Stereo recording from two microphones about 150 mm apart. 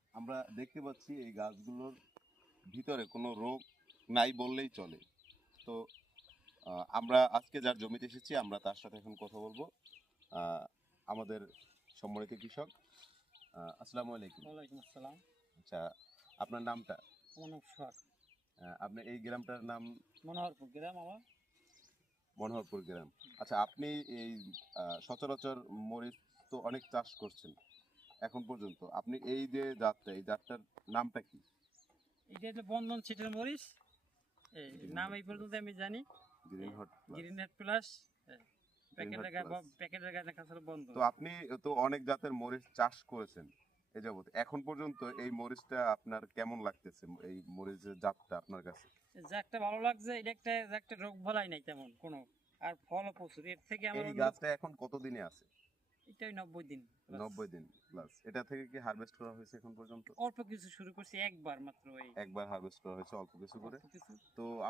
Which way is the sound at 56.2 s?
5° right (ahead or behind).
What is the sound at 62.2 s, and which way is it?
Speech, 5° left (ahead or behind).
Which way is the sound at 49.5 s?
5° right (ahead or behind).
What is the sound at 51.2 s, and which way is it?
A man's voice, 10° right (ahead or behind).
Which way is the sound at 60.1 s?
15° right (ahead or behind).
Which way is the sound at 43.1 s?
10° left (ahead or behind).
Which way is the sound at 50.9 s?
20° right (ahead or behind).